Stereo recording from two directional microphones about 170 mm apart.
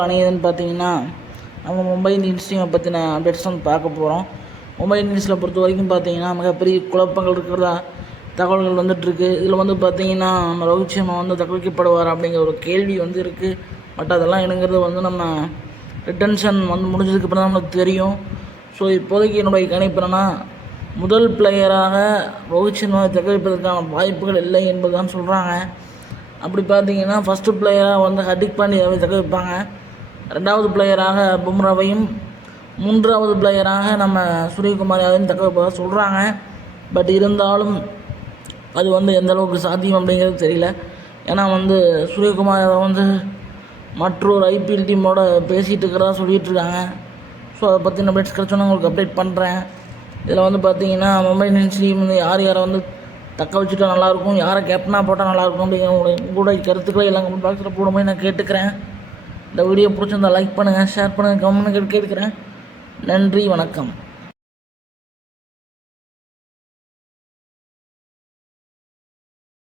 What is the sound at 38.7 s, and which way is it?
A man's voice, 25° right (ahead or behind).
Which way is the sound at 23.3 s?
10° right (ahead or behind).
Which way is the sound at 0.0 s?
10° right (ahead or behind).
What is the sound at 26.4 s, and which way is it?
A man's voice, centre (ahead or behind).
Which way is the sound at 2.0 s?
Centre (ahead or behind).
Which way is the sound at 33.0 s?
20° right (ahead or behind).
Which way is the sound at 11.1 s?
5° left (ahead or behind).